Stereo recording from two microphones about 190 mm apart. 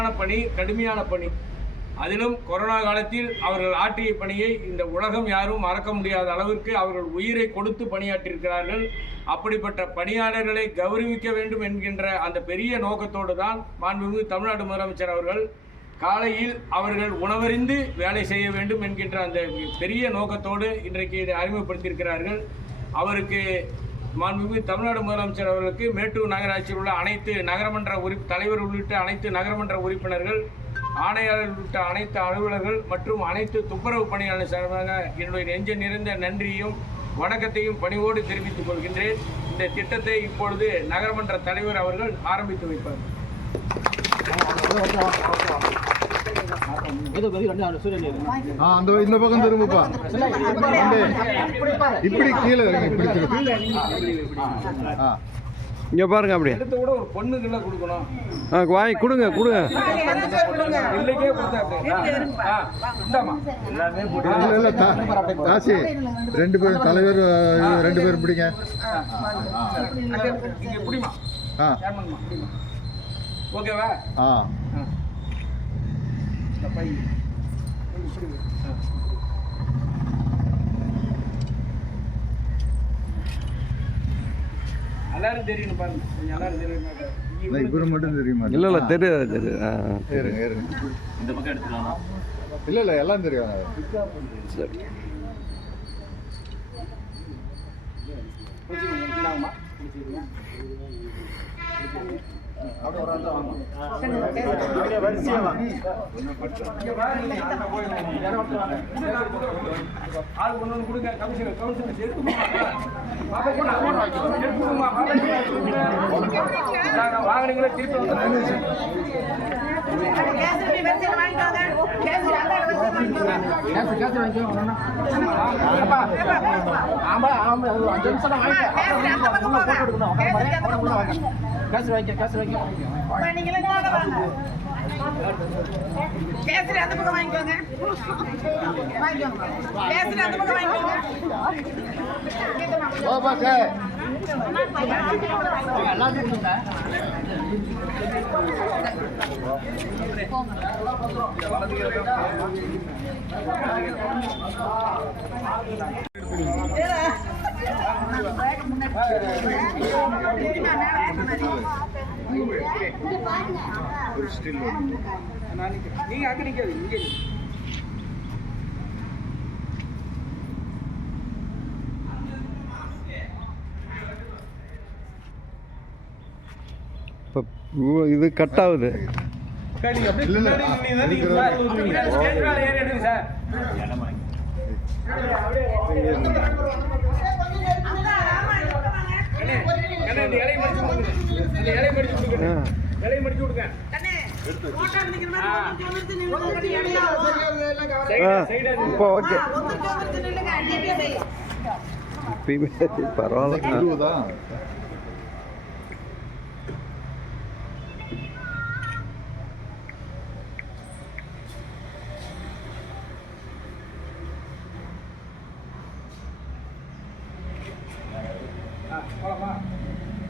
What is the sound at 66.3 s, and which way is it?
Speech, 70° left (ahead or behind).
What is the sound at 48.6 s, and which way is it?
A man's voice, 55° left (ahead or behind).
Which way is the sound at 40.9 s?
Centre (ahead or behind).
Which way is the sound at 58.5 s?
Centre (ahead or behind).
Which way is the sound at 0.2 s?
10° right (ahead or behind).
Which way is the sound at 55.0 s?
60° left (ahead or behind).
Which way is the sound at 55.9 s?
Centre (ahead or behind).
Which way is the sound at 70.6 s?
Centre (ahead or behind).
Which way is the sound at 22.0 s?
Centre (ahead or behind).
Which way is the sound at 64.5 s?
70° left (ahead or behind).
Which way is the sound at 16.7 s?
5° right (ahead or behind).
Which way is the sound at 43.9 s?
20° right (ahead or behind).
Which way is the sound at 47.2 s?
30° left (ahead or behind).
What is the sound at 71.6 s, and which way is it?
Speech, 70° left (ahead or behind).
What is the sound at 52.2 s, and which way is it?
A man's voice, 60° left (ahead or behind).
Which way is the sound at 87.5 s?
70° left (ahead or behind).